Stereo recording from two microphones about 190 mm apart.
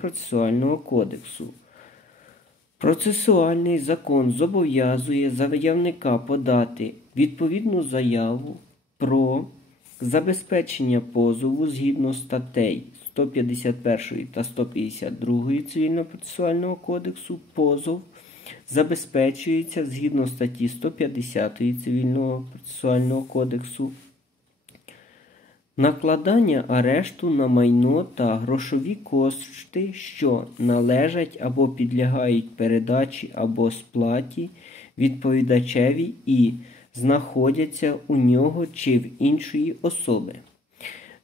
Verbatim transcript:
процесуального кодексу. Процесуальний закон зобов'язує заявника подати відповідну заяву про забезпечення позову згідно статей сто п'ятдесят першої та сто п'ятдесят другої Цивільно-процесуального кодексу. Позов забезпечується згідно статті сто п'ятдесятої Цивільного процесуального кодексу. Накладання арешту на майно та грошові кошти, що належать або підлягають передачі або сплаті відповідачеві і знаходяться у нього чи в іншої особи.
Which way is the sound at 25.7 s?
40° left (ahead or behind).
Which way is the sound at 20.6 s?
40° left (ahead or behind).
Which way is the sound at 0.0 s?
40° left (ahead or behind).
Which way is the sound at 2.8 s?
35° left (ahead or behind).